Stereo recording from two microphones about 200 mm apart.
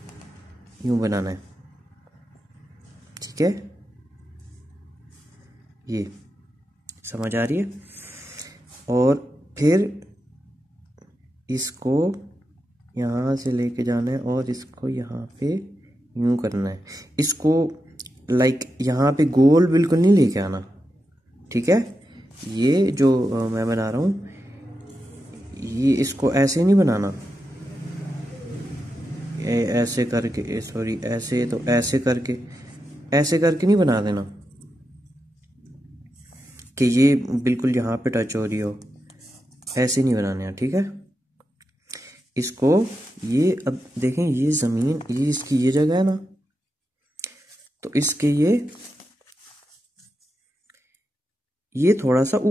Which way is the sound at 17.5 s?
15° right (ahead or behind).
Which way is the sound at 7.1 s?
10° right (ahead or behind).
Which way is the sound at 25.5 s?
15° right (ahead or behind).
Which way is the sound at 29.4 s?
15° right (ahead or behind).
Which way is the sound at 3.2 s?
15° right (ahead or behind).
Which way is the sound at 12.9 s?
15° right (ahead or behind).